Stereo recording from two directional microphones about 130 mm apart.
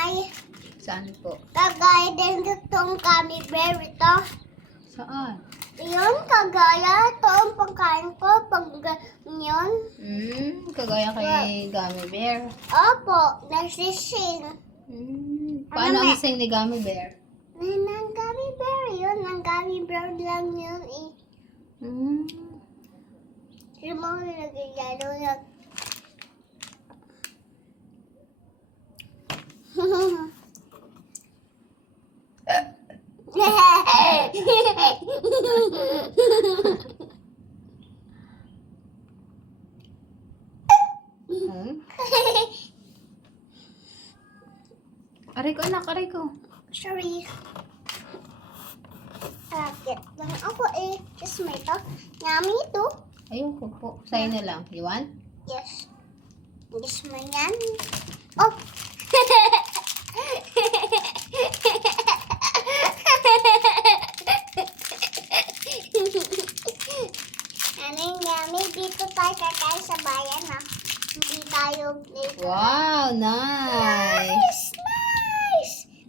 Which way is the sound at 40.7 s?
25° right (ahead or behind).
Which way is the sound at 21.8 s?
25° right (ahead or behind).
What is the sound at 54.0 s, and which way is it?
A woman's voice, 15° right (ahead or behind).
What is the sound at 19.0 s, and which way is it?
Child singing, 15° right (ahead or behind).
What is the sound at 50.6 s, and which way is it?
A child's voice, centre (ahead or behind).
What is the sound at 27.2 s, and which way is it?
Finger snapping, 15° left (ahead or behind).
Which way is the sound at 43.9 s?
20° right (ahead or behind).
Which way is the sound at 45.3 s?
25° right (ahead or behind).